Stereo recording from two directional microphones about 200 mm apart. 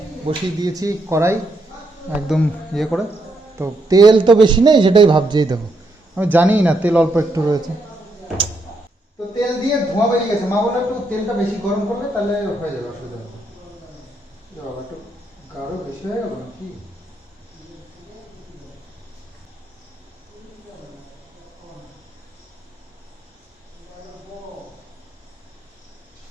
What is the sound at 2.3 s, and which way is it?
Speech, centre (ahead or behind).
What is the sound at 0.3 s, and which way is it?
A man's voice, 20° right (ahead or behind).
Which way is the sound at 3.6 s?
20° right (ahead or behind).